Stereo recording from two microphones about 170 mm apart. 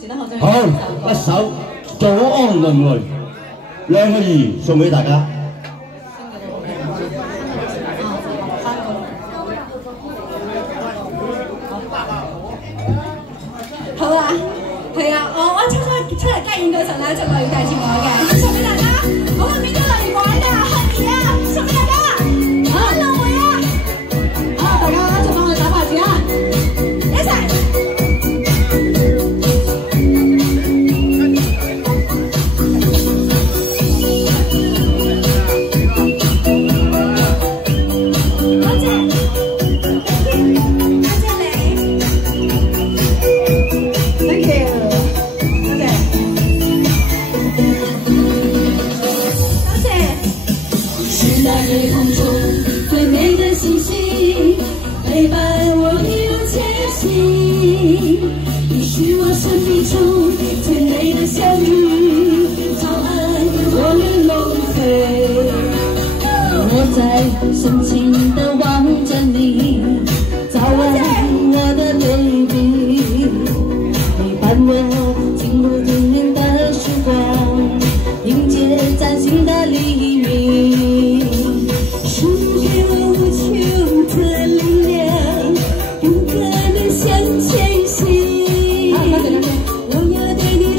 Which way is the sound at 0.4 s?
30° right (ahead or behind).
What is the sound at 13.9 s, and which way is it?
Music, 30° right (ahead or behind).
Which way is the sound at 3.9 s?
40° right (ahead or behind).